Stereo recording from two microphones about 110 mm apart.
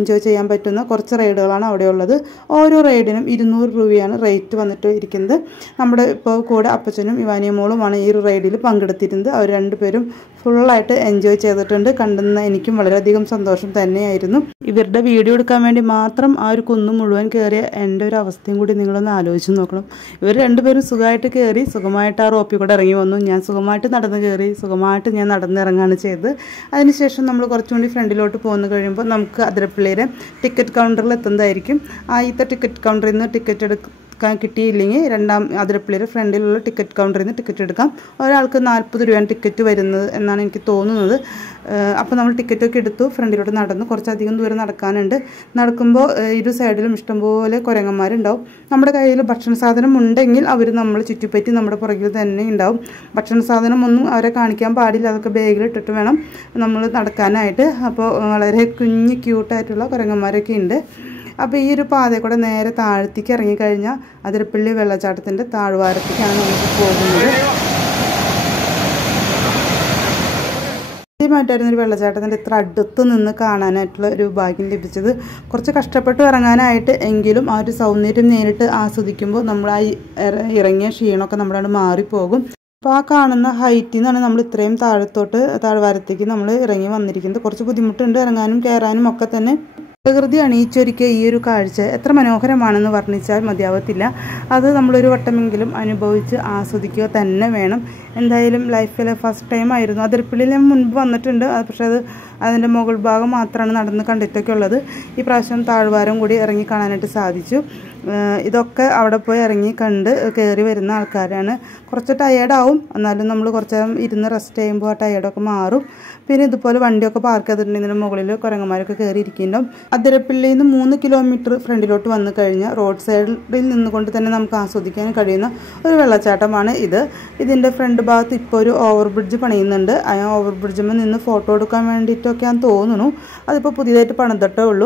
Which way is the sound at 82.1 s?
30° left (ahead or behind).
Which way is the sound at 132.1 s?
30° left (ahead or behind).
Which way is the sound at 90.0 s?
40° left (ahead or behind).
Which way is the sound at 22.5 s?
55° left (ahead or behind).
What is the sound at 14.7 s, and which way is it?
Speech, 80° left.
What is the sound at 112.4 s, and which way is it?
Speech, 25° left (ahead or behind).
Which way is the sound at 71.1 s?
35° left (ahead or behind).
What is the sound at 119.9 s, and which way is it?
Speech, 35° left (ahead or behind).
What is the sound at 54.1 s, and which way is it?
A woman's voice, 30° left (ahead or behind).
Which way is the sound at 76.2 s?
20° left (ahead or behind).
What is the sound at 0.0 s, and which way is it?
Speech, 30° left (ahead or behind).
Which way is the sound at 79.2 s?
30° left (ahead or behind).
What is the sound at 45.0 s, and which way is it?
A woman's voice, 30° left (ahead or behind).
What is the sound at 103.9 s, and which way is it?
Speech, 25° left (ahead or behind).